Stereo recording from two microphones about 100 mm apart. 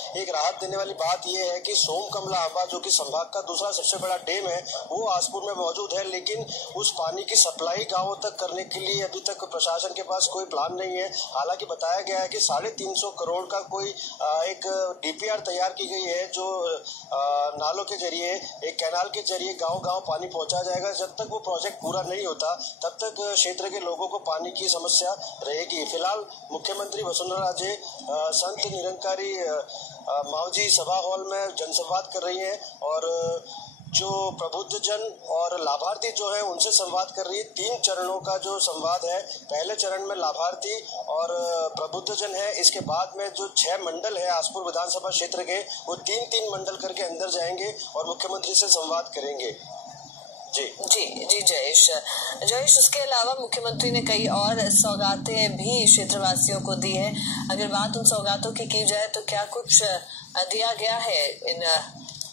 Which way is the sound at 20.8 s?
20° left (ahead or behind).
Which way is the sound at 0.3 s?
20° left (ahead or behind).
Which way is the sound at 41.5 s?
20° left (ahead or behind).